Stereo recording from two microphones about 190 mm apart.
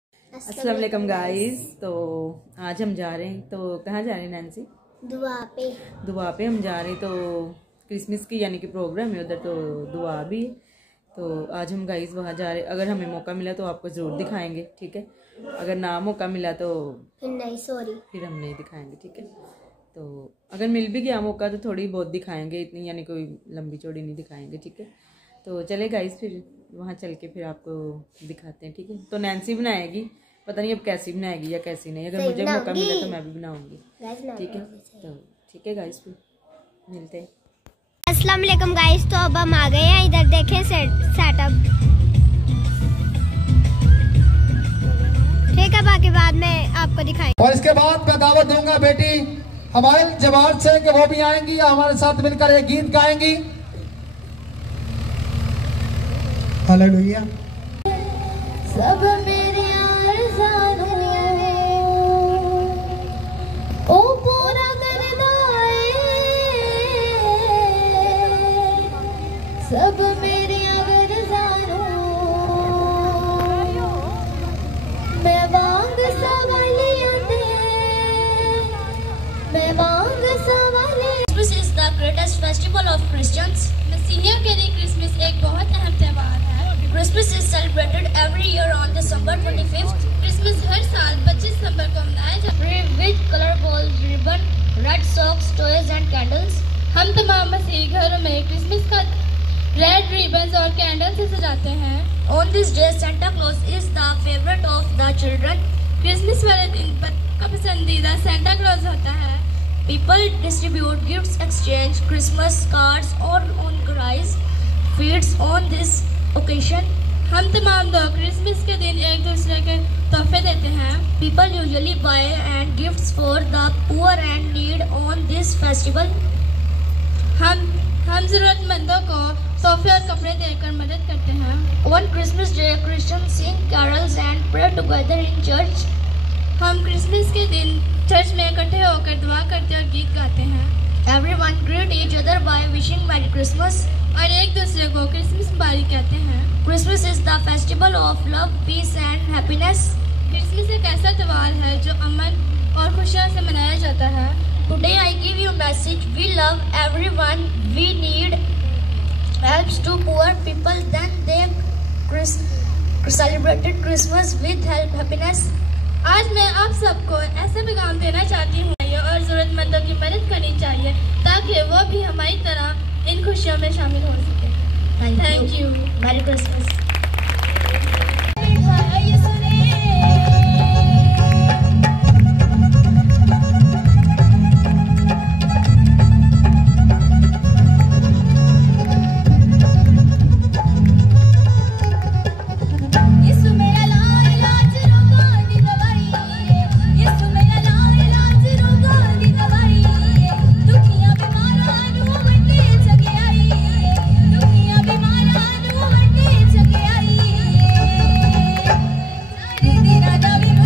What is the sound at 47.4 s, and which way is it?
A man's voice, 45° left (ahead or behind).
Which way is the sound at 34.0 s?
10° left (ahead or behind).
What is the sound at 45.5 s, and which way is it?
Speech, centre (ahead or behind).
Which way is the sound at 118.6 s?
70° right (ahead or behind).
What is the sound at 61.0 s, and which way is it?
Music, 65° right (ahead or behind).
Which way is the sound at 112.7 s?
75° right (ahead or behind).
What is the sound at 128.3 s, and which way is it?
A woman's voice, 70° right (ahead or behind).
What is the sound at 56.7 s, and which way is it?
A man's voice, 35° left (ahead or behind).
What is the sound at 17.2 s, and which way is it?
A woman's voice, 10° left (ahead or behind).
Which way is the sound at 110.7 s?
70° right (ahead or behind).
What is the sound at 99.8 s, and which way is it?
A woman's voice, 60° right (ahead or behind).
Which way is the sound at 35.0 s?
10° right (ahead or behind).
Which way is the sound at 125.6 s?
80° right.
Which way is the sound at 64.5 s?
35° left (ahead or behind).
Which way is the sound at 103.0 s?
70° right (ahead or behind).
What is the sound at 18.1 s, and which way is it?
A woman's voice, 10° right (ahead or behind).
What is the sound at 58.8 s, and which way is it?
Female singing, 35° left (ahead or behind).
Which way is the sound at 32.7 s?
10° left (ahead or behind).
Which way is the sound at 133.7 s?
65° right (ahead or behind).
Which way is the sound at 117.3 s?
70° right (ahead or behind).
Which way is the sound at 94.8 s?
60° right (ahead or behind).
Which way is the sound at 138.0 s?
80° right.